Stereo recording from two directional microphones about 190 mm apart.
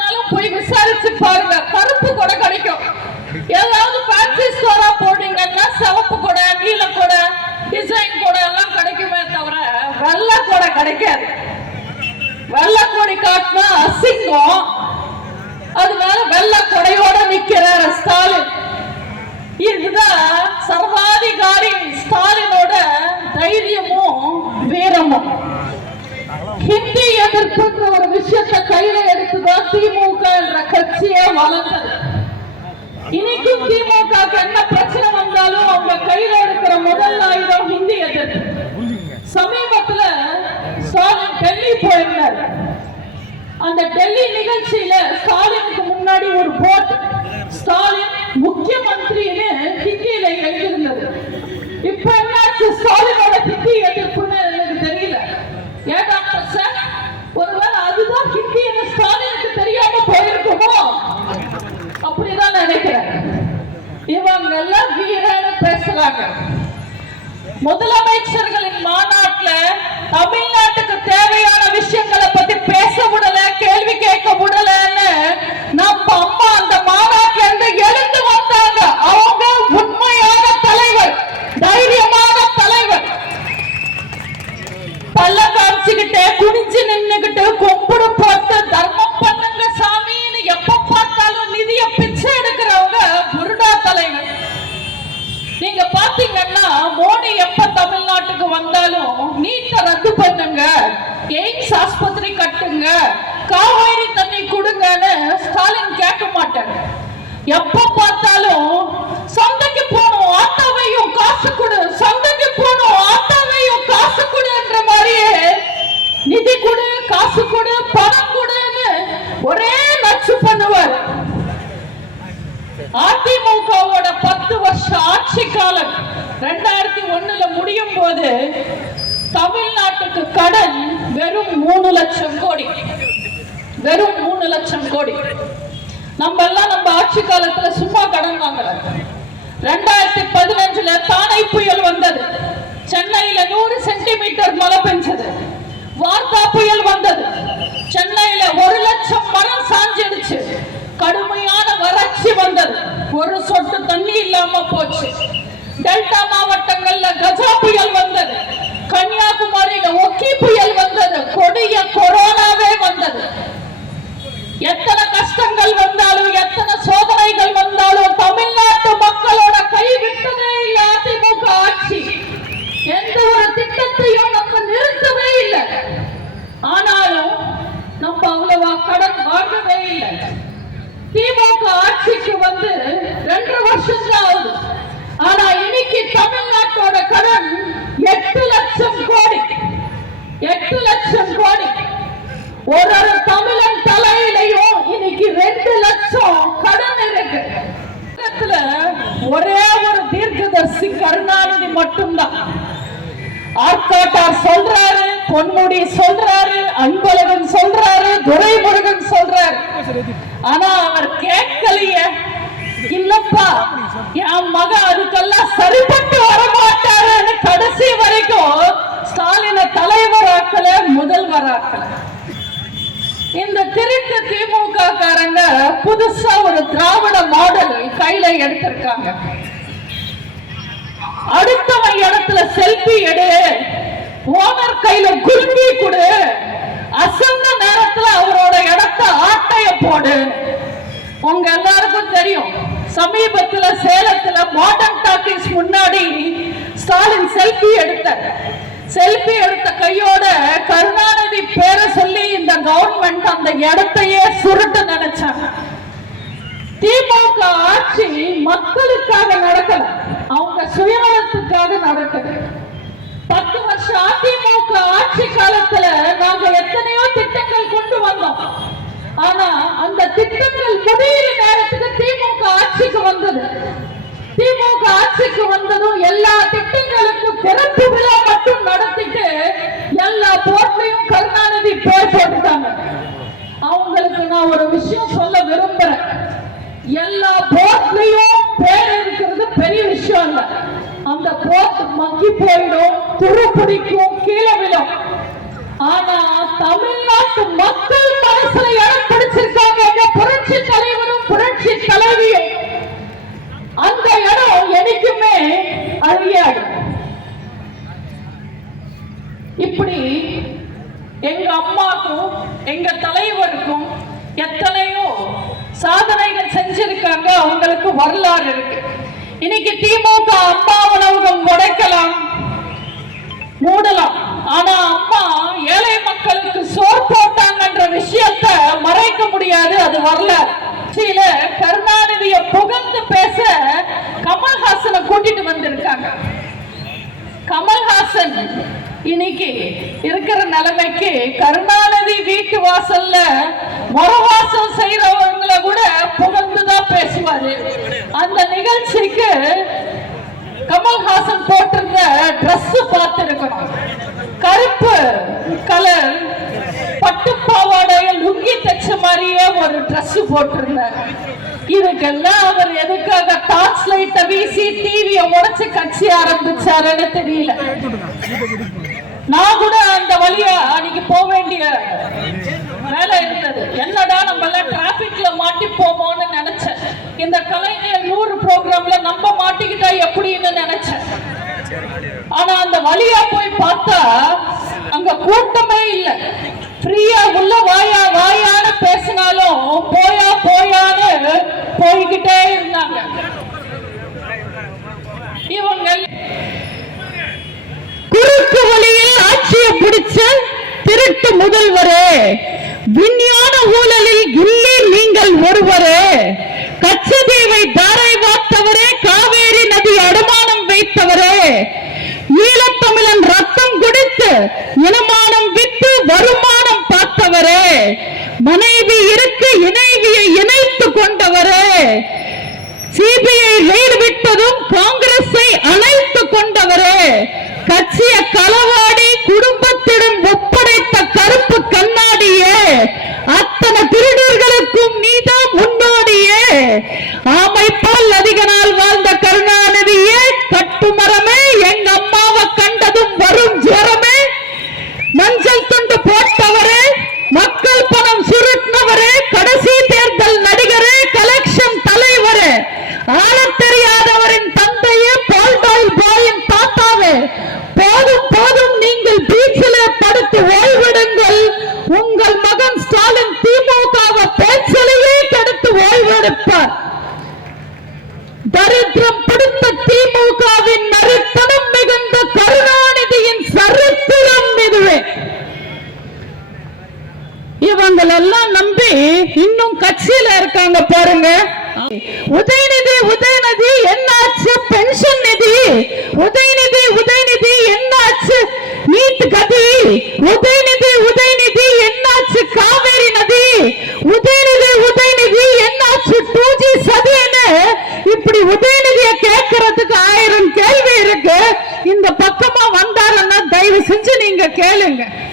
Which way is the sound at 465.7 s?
70° right (ahead or behind).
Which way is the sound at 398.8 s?
60° right (ahead or behind).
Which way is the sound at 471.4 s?
55° right (ahead or behind).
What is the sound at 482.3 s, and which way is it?
Heart murmur, 35° right (ahead or behind).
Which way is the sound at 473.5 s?
65° right (ahead or behind).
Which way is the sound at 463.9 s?
60° right (ahead or behind).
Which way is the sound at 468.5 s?
55° right (ahead or behind).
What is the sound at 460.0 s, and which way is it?
Music, 65° right (ahead or behind).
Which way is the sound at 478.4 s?
70° right (ahead or behind).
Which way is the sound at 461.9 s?
65° right (ahead or behind).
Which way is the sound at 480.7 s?
35° right (ahead or behind).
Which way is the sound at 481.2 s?
55° right (ahead or behind).